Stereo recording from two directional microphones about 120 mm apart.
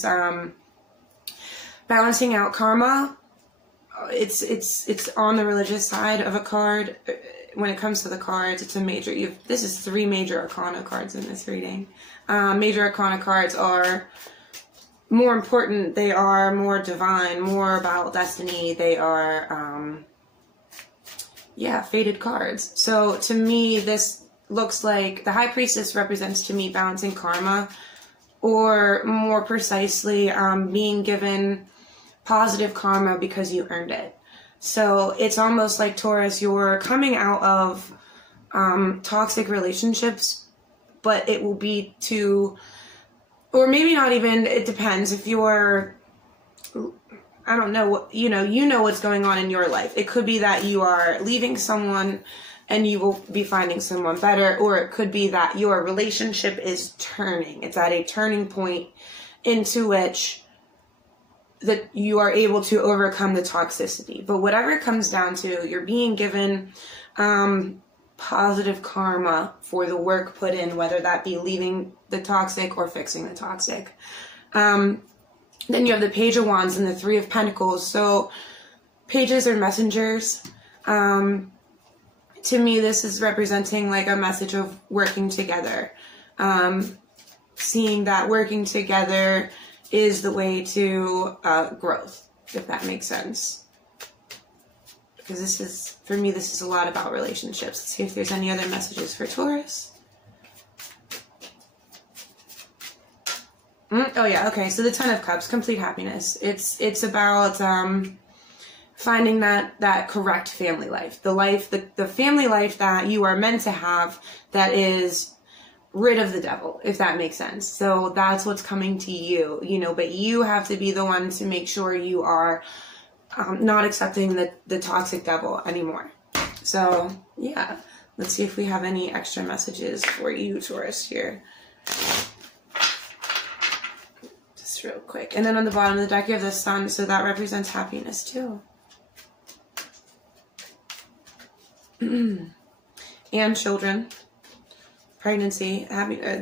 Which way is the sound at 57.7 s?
25° left (ahead or behind).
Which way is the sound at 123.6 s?
30° left (ahead or behind).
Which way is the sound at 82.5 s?
25° left (ahead or behind).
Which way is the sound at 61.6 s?
30° left (ahead or behind).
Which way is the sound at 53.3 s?
25° left (ahead or behind).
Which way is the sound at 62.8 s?
30° left (ahead or behind).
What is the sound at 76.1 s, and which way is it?
Speech, 30° left (ahead or behind).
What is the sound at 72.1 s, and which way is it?
Speech, 30° left (ahead or behind).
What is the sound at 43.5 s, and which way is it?
Speech, 25° left (ahead or behind).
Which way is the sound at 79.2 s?
30° left (ahead or behind).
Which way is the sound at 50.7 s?
25° left (ahead or behind).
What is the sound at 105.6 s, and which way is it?
A woman's voice, 30° left (ahead or behind).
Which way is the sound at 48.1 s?
25° left (ahead or behind).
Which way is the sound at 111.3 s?
25° left (ahead or behind).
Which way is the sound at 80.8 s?
30° left (ahead or behind).